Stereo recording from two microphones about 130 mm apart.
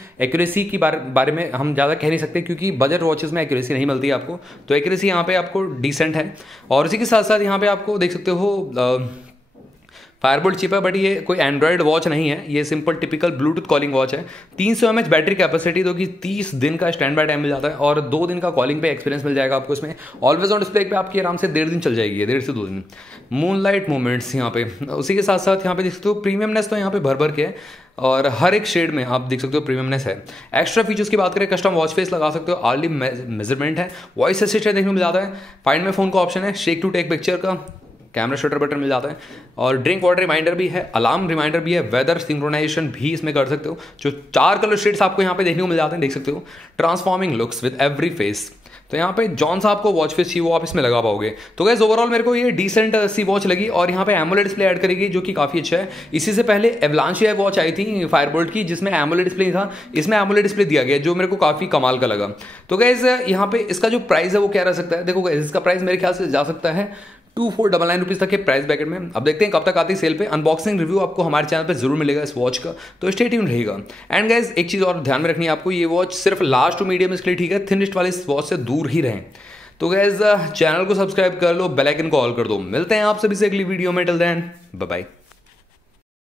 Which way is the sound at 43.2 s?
5° left (ahead or behind).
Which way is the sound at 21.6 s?
5° right (ahead or behind).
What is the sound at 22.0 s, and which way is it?
Speech, 10° left (ahead or behind).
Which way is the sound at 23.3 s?
5° right (ahead or behind).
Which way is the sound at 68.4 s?
5° left (ahead or behind).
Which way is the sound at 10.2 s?
Centre (ahead or behind).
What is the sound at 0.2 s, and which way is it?
Speech, 15° right (ahead or behind).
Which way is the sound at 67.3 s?
35° right (ahead or behind).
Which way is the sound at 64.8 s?
5° right (ahead or behind).